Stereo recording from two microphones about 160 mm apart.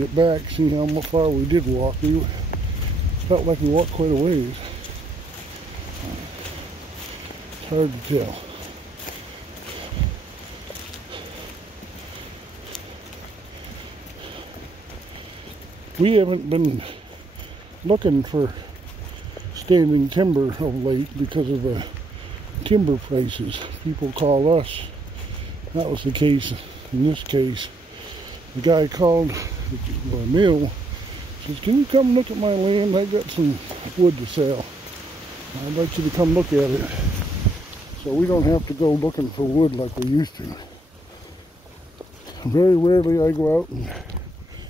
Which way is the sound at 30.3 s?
30° right (ahead or behind).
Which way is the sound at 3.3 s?
35° right (ahead or behind).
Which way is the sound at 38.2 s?
20° left (ahead or behind).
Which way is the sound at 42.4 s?
25° left (ahead or behind).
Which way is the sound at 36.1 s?
20° right (ahead or behind).